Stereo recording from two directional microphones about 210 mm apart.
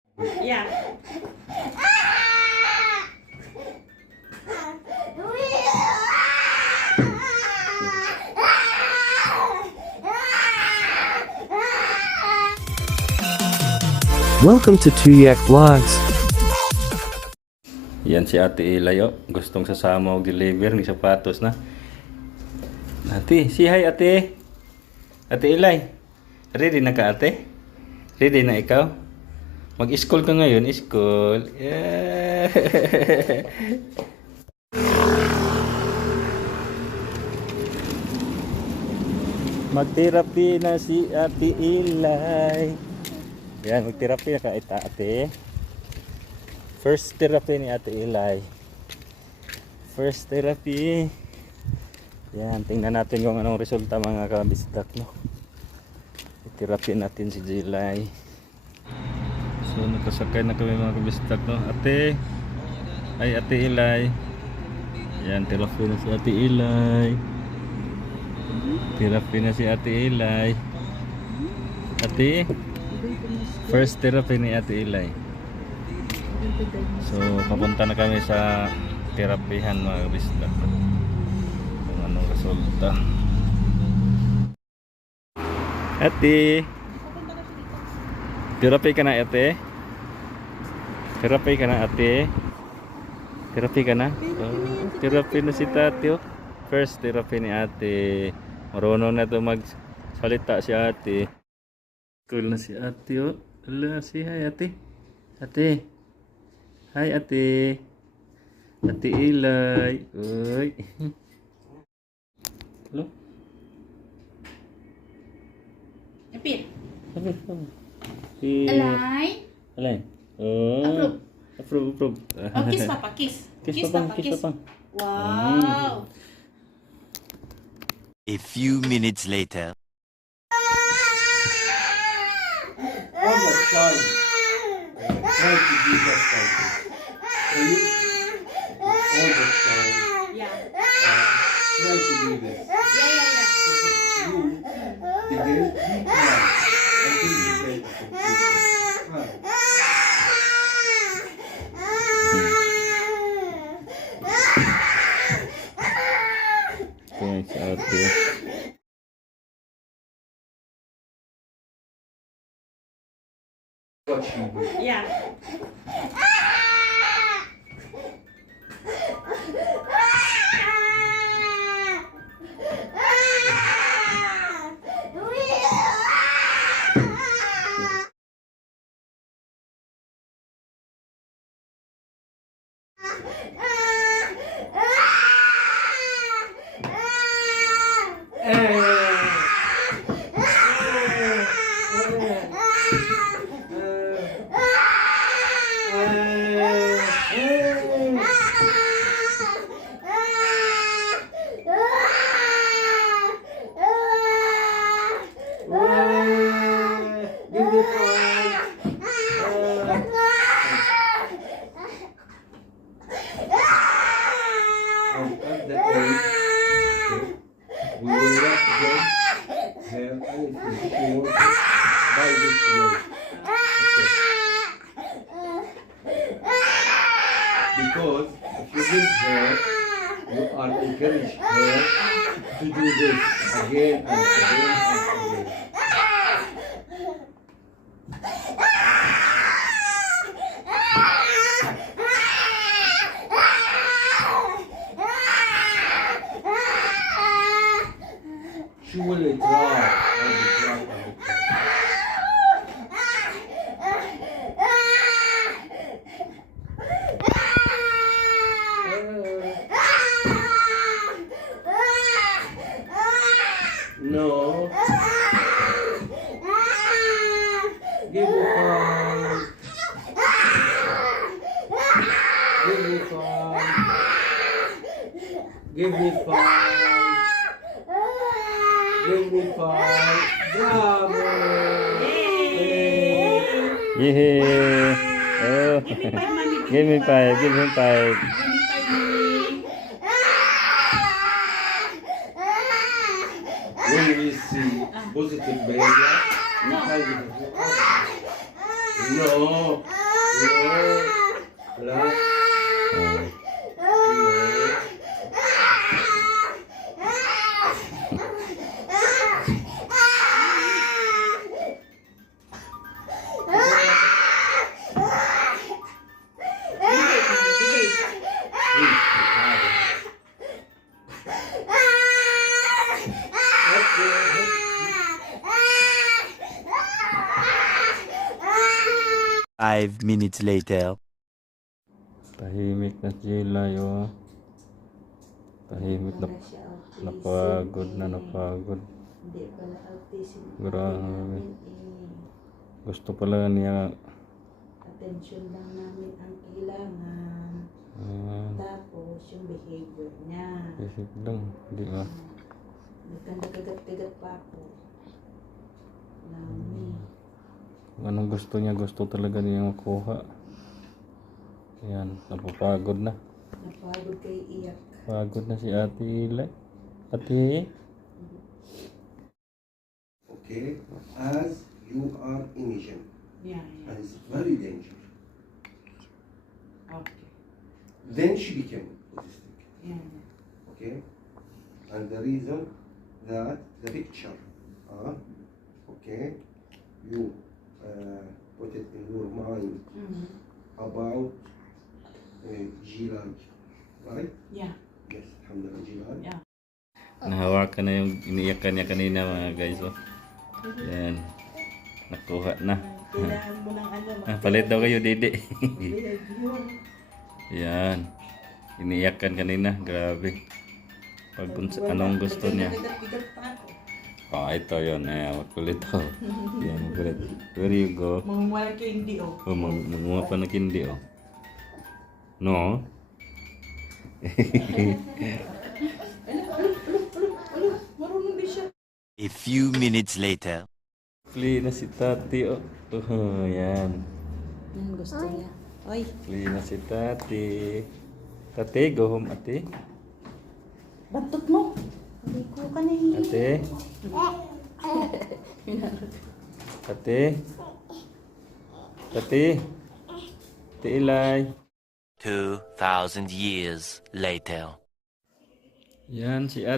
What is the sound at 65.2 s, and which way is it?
Speech, centre (ahead or behind).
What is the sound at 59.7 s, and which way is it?
Speech, 5° right (ahead or behind).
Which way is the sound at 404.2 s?
10° left (ahead or behind).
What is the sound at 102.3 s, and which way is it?
Speech, 15° right (ahead or behind).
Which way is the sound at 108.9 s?
15° right (ahead or behind).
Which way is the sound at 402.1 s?
10° left (ahead or behind).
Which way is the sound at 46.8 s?
10° right (ahead or behind).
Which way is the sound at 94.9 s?
Centre (ahead or behind).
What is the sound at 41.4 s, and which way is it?
Speech, 20° left (ahead or behind).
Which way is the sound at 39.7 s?
15° right (ahead or behind).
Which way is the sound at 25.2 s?
10° right (ahead or behind).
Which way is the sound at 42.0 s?
15° right (ahead or behind).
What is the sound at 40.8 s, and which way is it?
Speech, 20° right (ahead or behind).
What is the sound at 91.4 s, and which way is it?
Speech, 5° right (ahead or behind).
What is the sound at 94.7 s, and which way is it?
Speech, 15° right (ahead or behind).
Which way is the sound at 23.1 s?
10° right (ahead or behind).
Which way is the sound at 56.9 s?
10° right (ahead or behind).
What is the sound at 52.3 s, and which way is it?
Speech, 15° right (ahead or behind).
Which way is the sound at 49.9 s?
15° right (ahead or behind).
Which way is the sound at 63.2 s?
Centre (ahead or behind).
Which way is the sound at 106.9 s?
15° right (ahead or behind).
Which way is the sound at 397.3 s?
15° left (ahead or behind).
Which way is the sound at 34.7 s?
45° left (ahead or behind).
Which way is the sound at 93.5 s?
5° right (ahead or behind).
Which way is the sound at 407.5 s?
5° left (ahead or behind).